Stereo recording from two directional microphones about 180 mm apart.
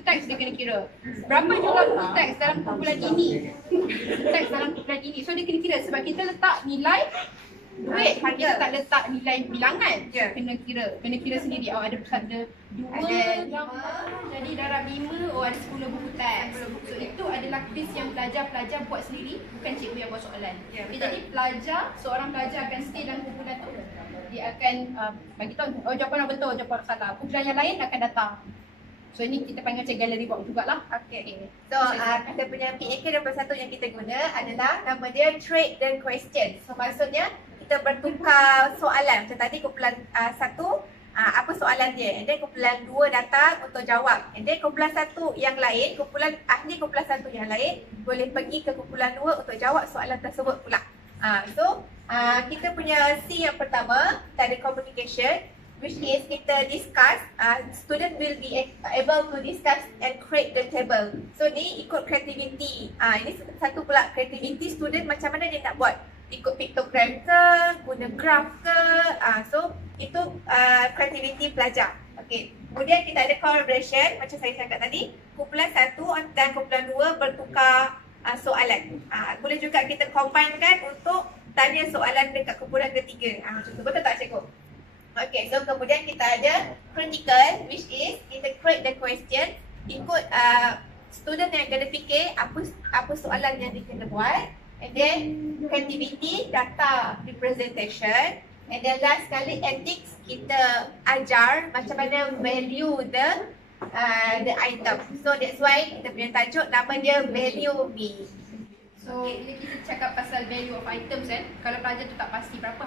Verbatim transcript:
Teks dia kena kira. Berapa jumlah teks dalam kumpulan ini? Teks dalam kumpulan ini. So dia kena kira sebab kita letak nilai duit, kita tak letak nilai bilangan. Yeah. Kena kira, kena kira sendiri. Oh ada ada dua yang jadi dalam lima, oh ada sepuluh buku teks. So itu adalah quiz yang pelajar-pelajar buat sendiri, bukan cikgu yang buat soalan. Yeah, okay, jadi pelajar, seorang pelajar akan stay dalam kumpulan tu. Dia akan uh, bagi tahu oh jawapan yang betul, jawapan salah. Kumpulan yang lain akan datang. So ini kita panggil macam gallery box jugalah. Okay. So uh, kita punya P A K dua puluh satu yang kita guna adalah nama dia trade dan question. So maksudnya kita bertukar soalan. Macam tadi kumpulan uh, satu uh, apa soalan dia, and then kumpulan dua datang untuk jawab, and then kumpulan satu yang lain, kumpulan ahli kumpulan satu yang lain boleh pergi ke kumpulan dua untuk jawab soalan tersebut pula. Uh, so uh, kita punya C yang pertama kita ada communication, which is kita discuss, uh, student will be able to discuss and create the table. So ni ikut creativity. Uh, ini satu pula creativity student macam mana dia nak buat. Ikut pictogram ke, guna graph ke. Uh, so itu uh, creativity pelajar. Okay. Kemudian kita ada collaboration macam saya cakap tadi. Kumpulan satu dan kumpulan dua bertukar uh, soalan. Uh, boleh juga kita combinekan untuk tanya soalan dekat kumpulan ketiga. Uh, macam tu betul tak cikgu? Okay, so kemudian kita ada critical, which is kita create the question ikut uh, student yang kena fikir apa apa soalan yang dia kena buat, and then creativity, data representation, and then last sekali ethics, kita ajar macam mana value the uh, the item. So that's why kita punya tajuk nama dia value me. So bila kita cakap pasal value of items kan, kalau pelajar tu tak pasti berapa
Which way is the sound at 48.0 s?
10° left (ahead or behind).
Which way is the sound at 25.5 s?
20° right (ahead or behind).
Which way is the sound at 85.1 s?
15° left (ahead or behind).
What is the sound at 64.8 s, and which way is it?
A woman's voice, 10° left (ahead or behind).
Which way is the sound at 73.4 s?
15° left (ahead or behind).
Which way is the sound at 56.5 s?
10° left (ahead or behind).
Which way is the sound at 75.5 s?
15° left (ahead or behind).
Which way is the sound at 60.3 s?
10° left (ahead or behind).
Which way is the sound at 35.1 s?
10° left (ahead or behind).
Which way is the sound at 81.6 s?
10° left (ahead or behind).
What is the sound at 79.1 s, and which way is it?
A woman's voice, 15° left (ahead or behind).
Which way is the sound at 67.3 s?
5° left (ahead or behind).